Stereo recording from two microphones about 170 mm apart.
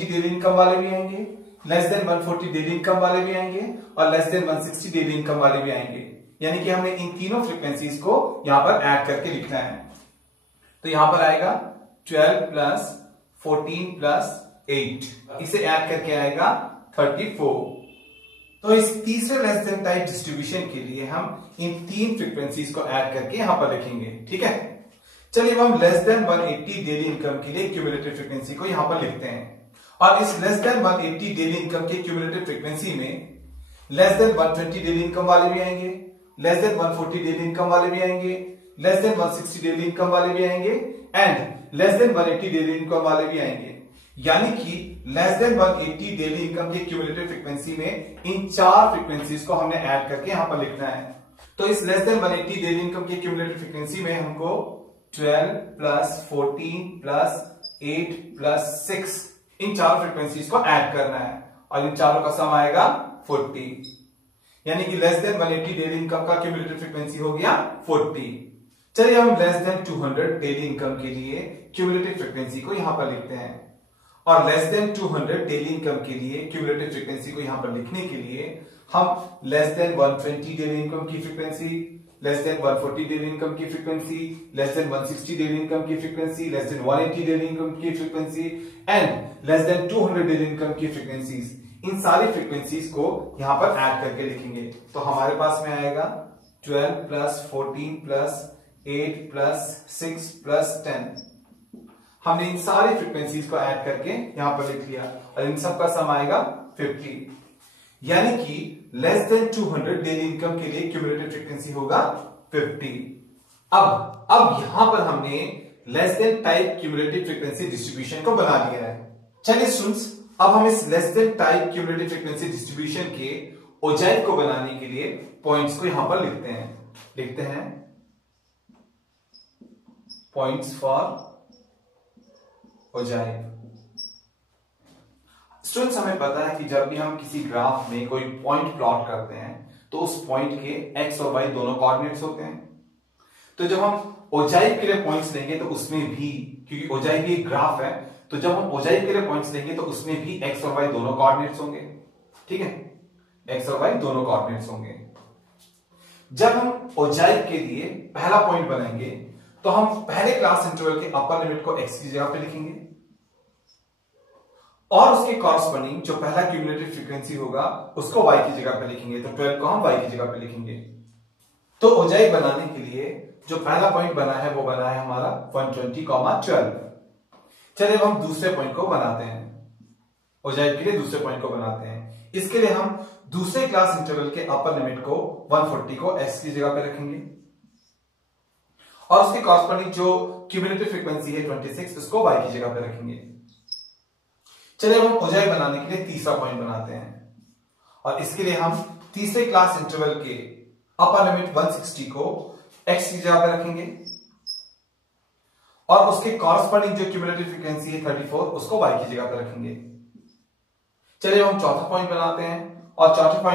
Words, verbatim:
Daily income वाले भी आएंगे, less than one forty daily income वाले भी आएंगे और less than one sixty daily income वाले भी आएंगे। यानी कि हमने इन तीनों फ्रीक्वेंसीज को यहां पर ऐड करके लिखना है। तो यहां पर आएगा twelve plus fourteen plus eight, इसे ऐड करके आएगा थर्टी फोर। तो इस तीसरे लेस देन टाइप डिस्ट्रीब्यूशन के लिए हम इन तीन फ्रीक्वेंसीज को ऐड करके यहां पर लिखेंगे। ठीक है, चलिए अब हम less than one eighty daily income के लिए क्यूमुलेटिव फ्रीक्वेंसी को यहां पर लिखते हैं। और इस less than one eighty daily income के क्यूमुलेटिव फ्रीक्वेंसी में less than one twenty daily income वाले भी आएंगे, less than one forty daily income वाले भी आएंगे, less than one sixty daily income वाले भी आएंगे and less than one eighty daily income वाले भी आएंगे। यानी कि less than one eighty daily income के क्यूमुलेटिव फ्रीक्वेंसी में इन चार फ्रीक्वेंसीज को हमने ऐड करके यहां पर लिखना है। तो इस less than one eighty daily income के क्यूमुलेटिव फ्रीक्वेंसी में हमको twelve plus fourteen plus eight plus six इन चार फ्रीक्वेंसीज को ऐड करना है और इन चारों का सम आएगा फोर्टी। यानी कि less than one eighty daily income का क्यूमुलेटिव फ्रीक्वेंसी हो गया फोर्टी। चलिए हम less than two hundred daily income के लिए क्यूमुलेटिव फ्रीक्वेंसी को यहां पर लिखते हैं और less than two hundred daily income के लिए क्यूमुलेटिव फ्रीक्वेंसी को यहां पर लिखने के लिए हम less than one twenty daily income की frequency, less than one forty daily income की frequency, less than one sixty daily income की frequency, less than one eighty daily income की frequency and less than two hundred daily income की frequencies, इन सारी frequencies को यहां पर add करके लिखेंगे। तो हमारे पास में आएगा twelve plus fourteen plus eight plus six plus ten. हमने इन सारी फ्रीक्वेंसीज को ऐड करके यहां पर लिख लिया और इन सब का सम आएगा फिफ्टी। यानी कि less than two hundred daily income के लिए क्यूमुलेटिव फ्रीक्वेंसी होगा फिफ्टी। अब अब यहां पर हमने less than type cumulative frequency distribution को बना लिया है। चलिए स्टूडेंट्स, अब हम इस less than type cumulative frequency distribution के ओजाइव को बनाने के लिए पॉइंट्स को यहां पर लिखते हैं। लिखते हैं पॉइंट्स फॉर ओजाइव। स्टूडेंट्स, हमें पता है कि जब भी हम किसी ग्राफ में कोई पॉइंट प्लॉट करते हैं तो उस पॉइंट के एक्स और वाई दोनों कोऑर्डिनेट्स होते हैं। तो जब हम ओजाइव के लिए पॉइंट्स लेंगे तो उसमें भी, क्योंकि ओजाइव भी एक ग्राफ है, तो जब हम ओजाइव के लिए पॉइंट्स लेंगे तो उसमें भी एक्स और वाई दोनों कोऑर्डिनेट्स होंगे। ठीक है, एक्स और वाई दोनों कोऑर्डिनेट्स होंगे। जब हम ओजाइव के लिए पहला पॉइंट बनाएंगे तो हम पहले क्लास इंटरवल के अपर लिमिट को एक्स की जगह पे लिखेंगे और उसके कॉरस्पॉन्डिंग जो पहला क्यूमुलेटिव फ्रीक्वेंसी होगा उसको y की जगह पे लिखेंगे। तो ट्वेल्व को हम y की जगह पे लिखेंगे। तो ओजाइव बनाने के लिए जो पहला पॉइंट बना है वो बना है हमारा वन ट्वेंटी, ट्वेल्व। चलिए अब हम दूसरे पॉइंट को बनाते हैं। ओजाइव के लिए दूसरे पॉइंट को बनाते हैं। इसके लिए हम दूसरे क्लास इंटरवल के अपर लिमिट को वन फोर्टी को x की जगह पे रखेंगे और उसके कॉरस्पॉन्डिंग जो क्यूमुलेटिव फ्रीक्वेंसी है ट्वेंटी सिक्स, उसको y की जगह पे रखेंगे। चलिए हम ओजाइव बनाने के लिए तीसरा पॉइंट बनाते हैं और इसके लिए हम तीसरे क्लास इंटरवल के अपर लिमिट वन सिक्सटी को x की जगह पे रखेंगे और उसके कॉरस्पॉन्डिंग जो क्यूमुलेटिव फ्रीक्वेंसी है थर्टी फोर, उसको y की जगह पे रखेंगे। चलिए हम चौथा पॉइंट बनाते हैं और चौथे पॉइंट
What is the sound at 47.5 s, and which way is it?
A man's voice, 15° left (ahead or behind).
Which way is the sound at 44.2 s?
15° left (ahead or behind).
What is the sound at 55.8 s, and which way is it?
A man's voice, 15° left (ahead or behind).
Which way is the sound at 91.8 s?
15° left (ahead or behind).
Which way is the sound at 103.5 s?
10° left (ahead or behind).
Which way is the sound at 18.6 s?
20° left (ahead or behind).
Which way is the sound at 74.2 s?
15° left (ahead or behind).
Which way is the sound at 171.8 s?
20° left (ahead or behind).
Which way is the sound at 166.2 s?
15° left (ahead or behind).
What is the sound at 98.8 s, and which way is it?
A man's voice, 10° left (ahead or behind).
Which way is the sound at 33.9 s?
20° left (ahead or behind).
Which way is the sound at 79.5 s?
20° left (ahead or behind).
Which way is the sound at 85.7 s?
10° left (ahead or behind).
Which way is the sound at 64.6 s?
15° left (ahead or behind).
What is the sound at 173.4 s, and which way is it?
Speech, 15° left (ahead or behind).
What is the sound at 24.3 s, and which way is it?
A man's voice, 10° left (ahead or behind).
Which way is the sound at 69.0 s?
15° left (ahead or behind).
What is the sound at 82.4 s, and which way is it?
A man's voice, 15° left (ahead or behind).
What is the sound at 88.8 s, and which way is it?
Speech, centre (ahead or behind).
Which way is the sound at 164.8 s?
15° left (ahead or behind).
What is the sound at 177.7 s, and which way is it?
Speech, 15° left (ahead or behind).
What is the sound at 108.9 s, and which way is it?
A man's voice, 15° left (ahead or behind).